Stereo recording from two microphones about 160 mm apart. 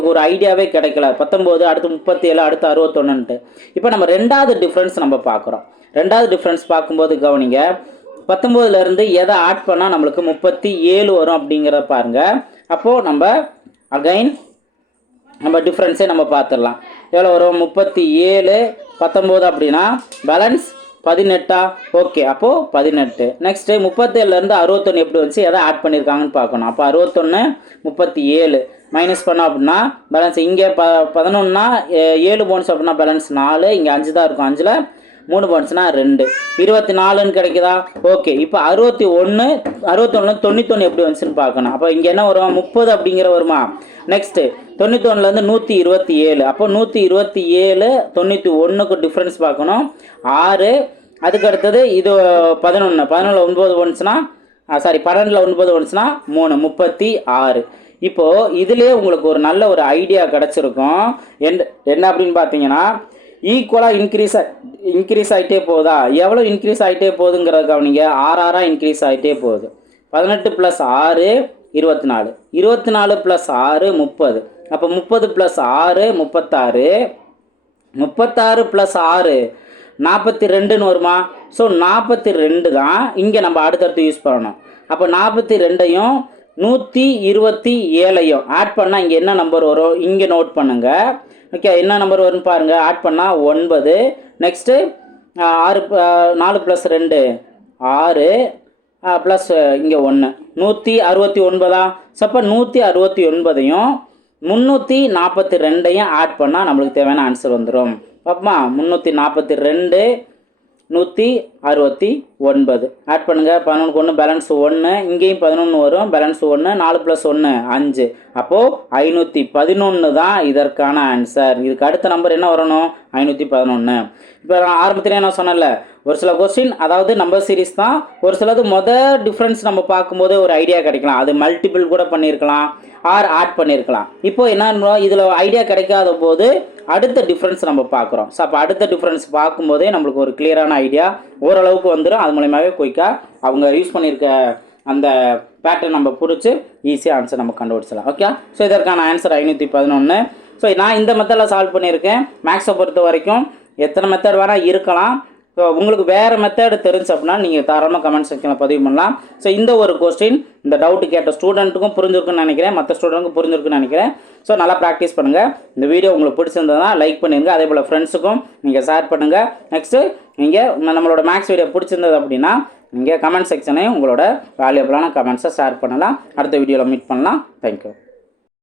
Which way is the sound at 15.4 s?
20° left (ahead or behind).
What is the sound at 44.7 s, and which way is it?
A man's voice, 20° left (ahead or behind).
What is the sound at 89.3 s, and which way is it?
A man's voice, 20° left (ahead or behind).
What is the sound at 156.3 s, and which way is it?
Speech, 15° left (ahead or behind).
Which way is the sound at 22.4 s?
20° left (ahead or behind).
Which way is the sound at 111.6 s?
15° left (ahead or behind).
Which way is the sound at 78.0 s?
20° left (ahead or behind).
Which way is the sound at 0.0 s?
20° left (ahead or behind).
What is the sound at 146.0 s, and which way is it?
Speech, 15° left (ahead or behind).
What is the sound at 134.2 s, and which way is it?
Speech, 20° left (ahead or behind).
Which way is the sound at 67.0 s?
20° left (ahead or behind).